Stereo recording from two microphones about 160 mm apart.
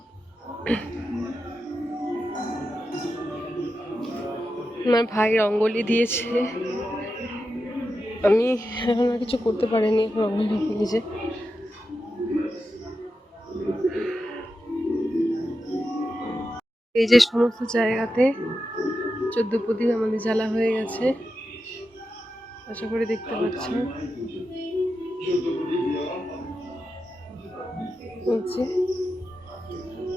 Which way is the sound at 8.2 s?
20° left (ahead or behind).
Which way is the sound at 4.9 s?
25° left (ahead or behind).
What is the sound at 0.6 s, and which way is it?
Speech, 10° left (ahead or behind).